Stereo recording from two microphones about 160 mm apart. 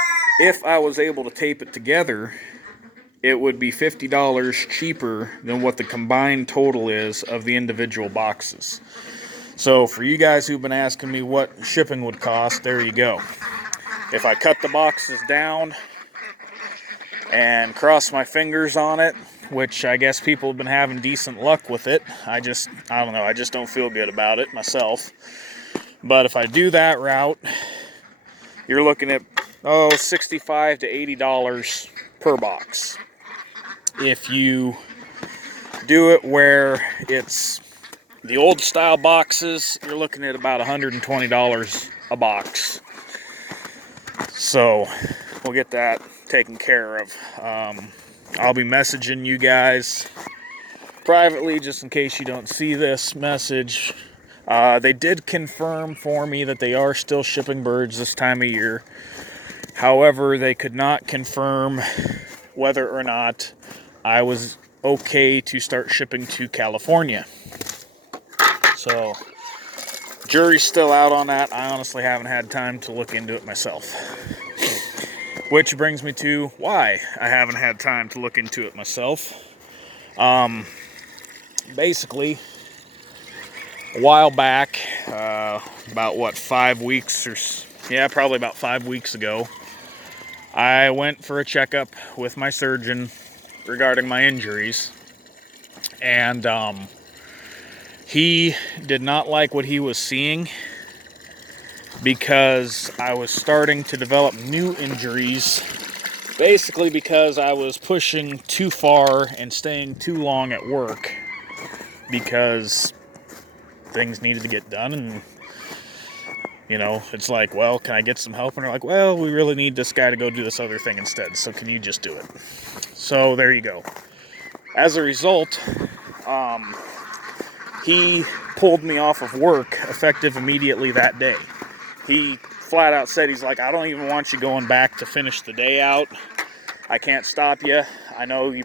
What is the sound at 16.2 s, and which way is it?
Duck, 65° right (ahead or behind).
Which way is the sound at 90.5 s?
5° right (ahead or behind).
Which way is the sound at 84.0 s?
10° right (ahead or behind).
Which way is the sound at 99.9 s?
Centre (ahead or behind).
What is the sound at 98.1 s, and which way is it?
Speech, centre (ahead or behind).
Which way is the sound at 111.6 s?
15° left (ahead or behind).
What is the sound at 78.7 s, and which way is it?
Speech, 35° right (ahead or behind).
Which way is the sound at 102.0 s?
5° left (ahead or behind).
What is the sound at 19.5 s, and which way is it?
Speech, 5° right (ahead or behind).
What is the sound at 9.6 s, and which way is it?
Speech, 30° right (ahead or behind).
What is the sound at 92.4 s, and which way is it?
Speech, 15° left (ahead or behind).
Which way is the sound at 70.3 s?
35° right (ahead or behind).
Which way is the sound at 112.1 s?
10° right (ahead or behind).